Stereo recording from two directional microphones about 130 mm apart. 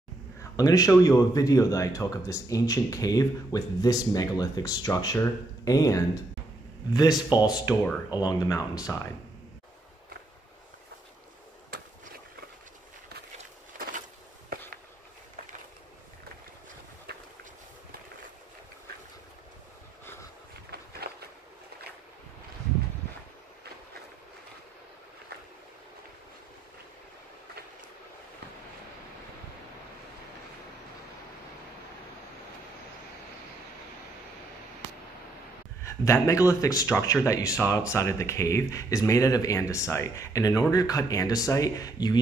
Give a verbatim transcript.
I'm going to show you a video that I took of this ancient cave with this megalithic structure and this false door along the mountainside. That megalithic structure that you saw outside of the cave is made out of andesite, and in order to cut andesite, you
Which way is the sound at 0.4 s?
30° left (ahead or behind).